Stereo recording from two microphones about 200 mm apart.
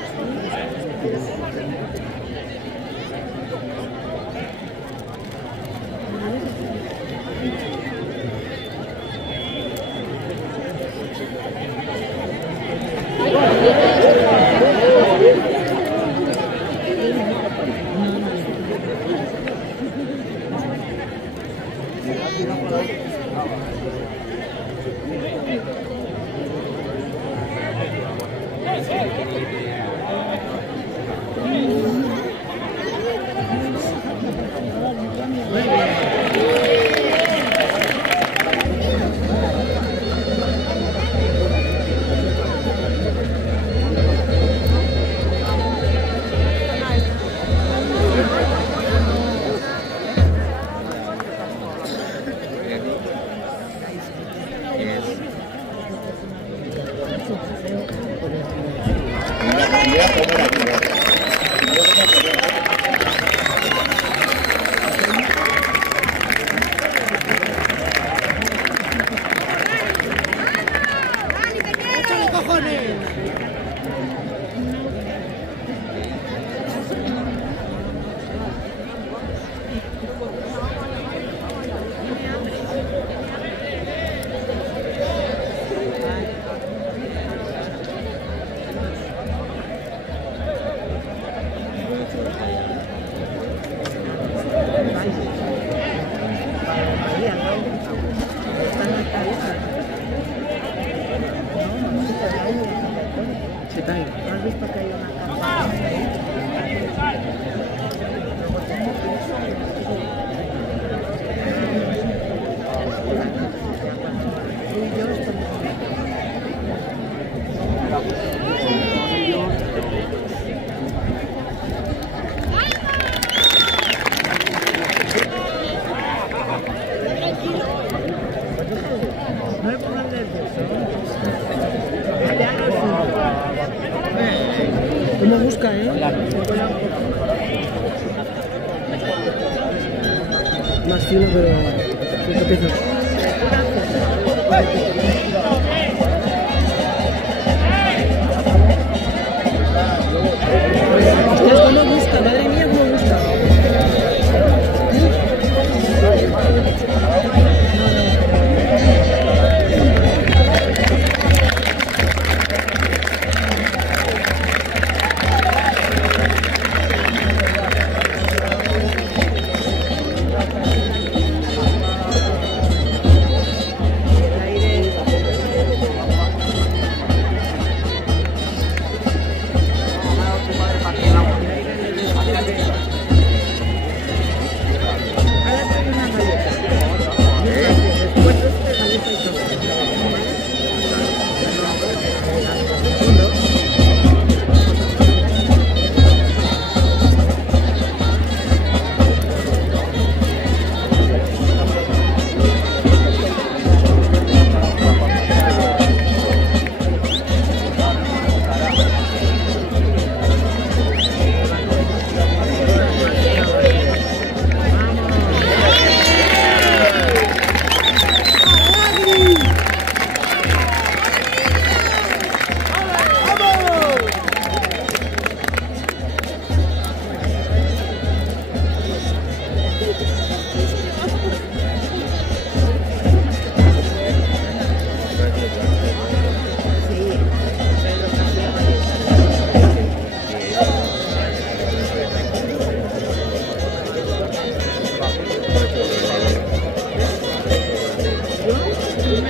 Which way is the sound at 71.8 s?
45° right (ahead or behind).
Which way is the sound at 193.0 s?
30° right (ahead or behind).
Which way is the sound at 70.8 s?
55° left (ahead or behind).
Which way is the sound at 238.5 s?
35° right (ahead or behind).